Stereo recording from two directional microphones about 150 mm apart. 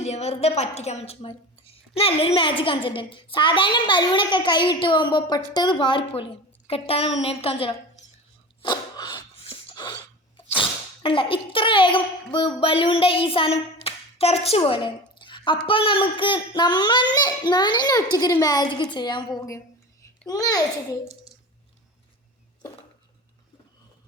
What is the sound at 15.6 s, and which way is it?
A child's voice, 35° left (ahead or behind).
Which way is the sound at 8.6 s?
30° left (ahead or behind).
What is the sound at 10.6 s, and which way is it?
Speech, 35° left (ahead or behind).